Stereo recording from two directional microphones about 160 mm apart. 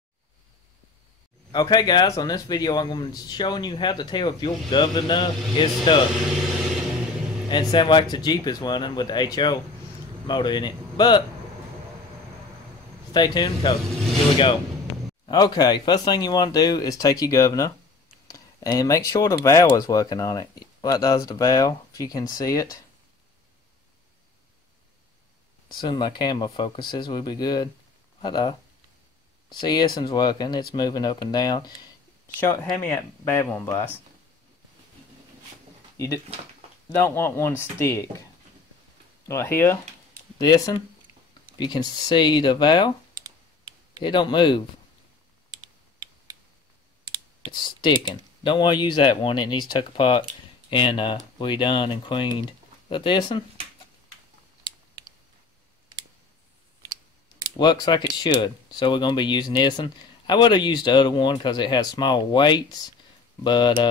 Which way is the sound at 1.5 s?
25° left (ahead or behind).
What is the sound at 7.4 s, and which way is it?
Speech, 30° left (ahead or behind).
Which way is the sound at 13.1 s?
25° left (ahead or behind).